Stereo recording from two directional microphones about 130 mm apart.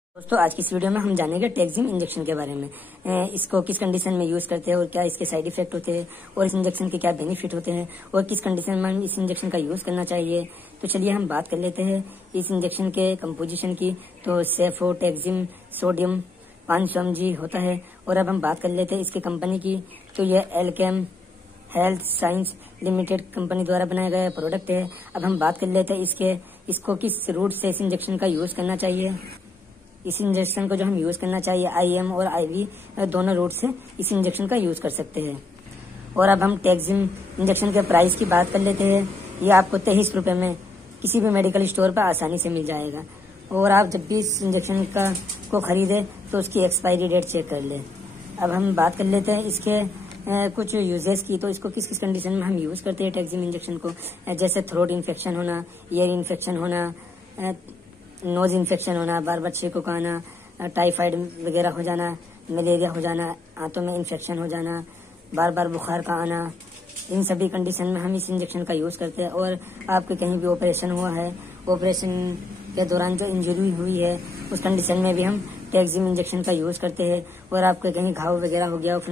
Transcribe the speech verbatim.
दोस्तों आज की इस वीडियो में हम जानेंगे टेक्जिम इंजेक्शन के बारे में। इसको किस कंडीशन में यूज करते हैं और क्या इसके साइड इफेक्ट होते हैं और इस इंजेक्शन के क्या बेनिफिट होते हैं और किस कंडीशन में इस इंजेक्शन का यूज करना चाहिए। तो चलिए हम बात कर लेते हैं इस इंजेक्शन के कंपोजिशन की। तो सेफो टेक्जिम सोडियम पाँच सौ एम जी होता है। और अब हम बात कर लेते हैं इसकी कंपनी की। तो यह Alkem health science limited company द्वारा बनाया गया प्रोडक्ट है। अब हम बात कर लेते हैं इसके इसको किस रूट से इस इंजेक्शन का यूज करना चाहिए। इस इंजेक्शन को जो हम यूज करना चाहिए आईएम और आईवी दोनों रूट से इस इंजेक्शन का यूज कर सकते हैं। और अब हम टेक्जिम इंजेक्शन के प्राइस की बात कर लेते हैं। ये आपको तेईस रुपए में किसी भी मेडिकल स्टोर पर आसानी से मिल जाएगा। और आप जब भी इस इंजेक्शन का को खरीदे तो उसकी एक्सपायरी डेट चेक कर ले। अब हम बात कर लेते हैं इसके ए, कुछ यूजेस की। तो इसको किस किस कंडीशन में हम यूज करते हैं टेक्जिम इंजेक्शन को, जैसे थ्रोट इन्फेक्शन होना, ईयर इन्फेक्शन होना, ए, नोज इन्फेक्शन होना, बार बार छींक आना, टाइफाइड वगैरह हो जाना, मलेरिया हो जाना, आंतों में इन्फेक्शन हो जाना, बार बार बुखार का आना, इन सभी कंडीशन में हम इस इंजेक्शन का यूज करते हैं। और आपके कहीं भी ऑपरेशन हुआ है, ऑपरेशन के दौरान जो इंजरी हुई है उस कंडीशन में भी हम टेक्जिम इंजेक्शन का यूज करते हैं। और आपके कहीं घाव वगैरह हो गया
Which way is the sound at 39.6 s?
15° right (ahead or behind).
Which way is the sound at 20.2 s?
15° right (ahead or behind).